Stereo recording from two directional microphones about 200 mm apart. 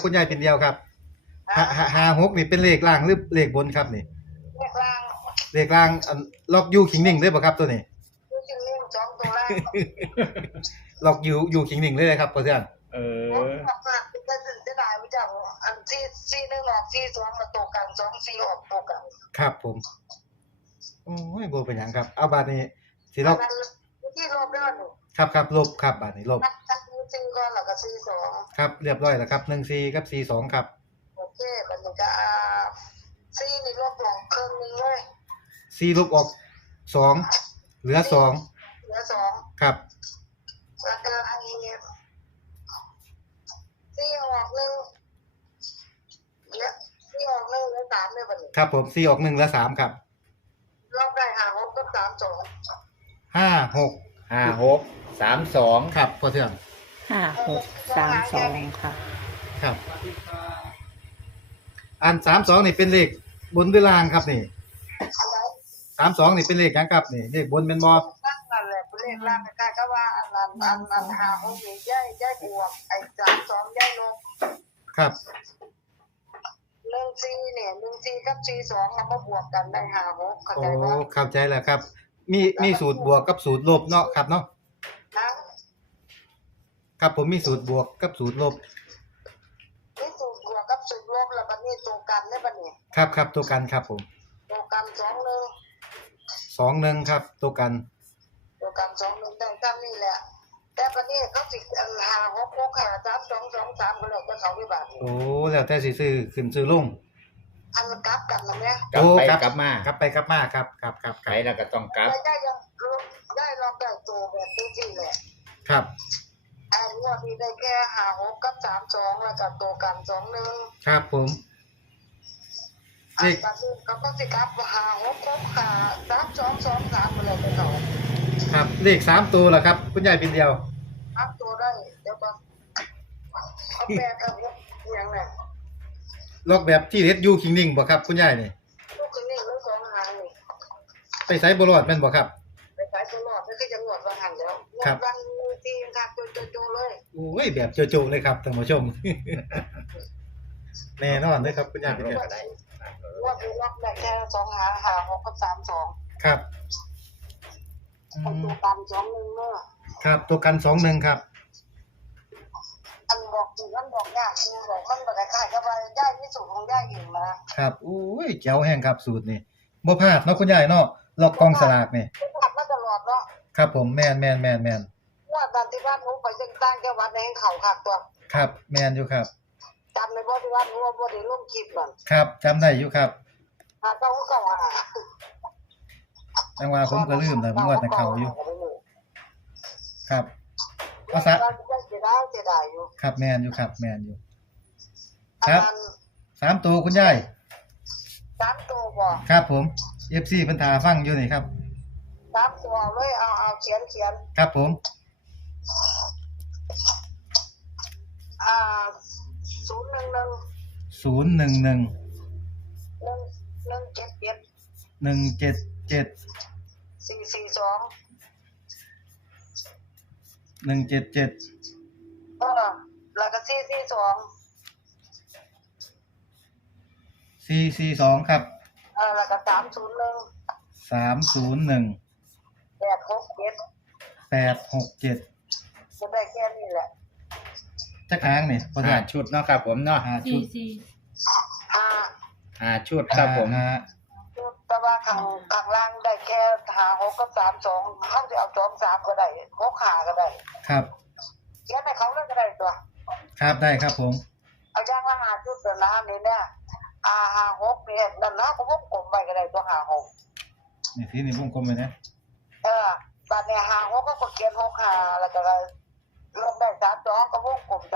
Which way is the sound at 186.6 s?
50° left (ahead or behind).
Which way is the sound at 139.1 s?
50° left (ahead or behind).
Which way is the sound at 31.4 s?
45° left (ahead or behind).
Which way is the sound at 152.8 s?
55° left (ahead or behind).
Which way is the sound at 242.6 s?
45° left (ahead or behind).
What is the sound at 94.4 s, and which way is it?
Speech, 50° left (ahead or behind).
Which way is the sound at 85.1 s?
50° left (ahead or behind).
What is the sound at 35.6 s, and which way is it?
A woman's voice, 55° left (ahead or behind).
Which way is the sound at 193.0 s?
50° left (ahead or behind).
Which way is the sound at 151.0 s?
55° left (ahead or behind).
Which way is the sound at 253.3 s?
50° left (ahead or behind).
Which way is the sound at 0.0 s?
50° left (ahead or behind).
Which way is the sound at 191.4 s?
25° left (ahead or behind).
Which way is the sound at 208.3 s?
25° left (ahead or behind).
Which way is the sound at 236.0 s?
25° left (ahead or behind).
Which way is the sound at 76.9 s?
50° left (ahead or behind).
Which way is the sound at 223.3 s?
25° left (ahead or behind).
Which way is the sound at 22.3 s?
55° left (ahead or behind).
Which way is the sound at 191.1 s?
50° left (ahead or behind).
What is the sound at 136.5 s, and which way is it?
Speech, 55° left (ahead or behind).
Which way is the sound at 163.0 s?
20° left (ahead or behind).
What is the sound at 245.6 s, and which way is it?
Music, 25° left (ahead or behind).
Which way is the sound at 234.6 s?
25° left (ahead or behind).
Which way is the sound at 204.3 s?
50° left (ahead or behind).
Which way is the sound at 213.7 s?
25° left (ahead or behind).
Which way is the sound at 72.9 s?
50° left (ahead or behind).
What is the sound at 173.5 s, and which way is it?
Speech, 50° left (ahead or behind).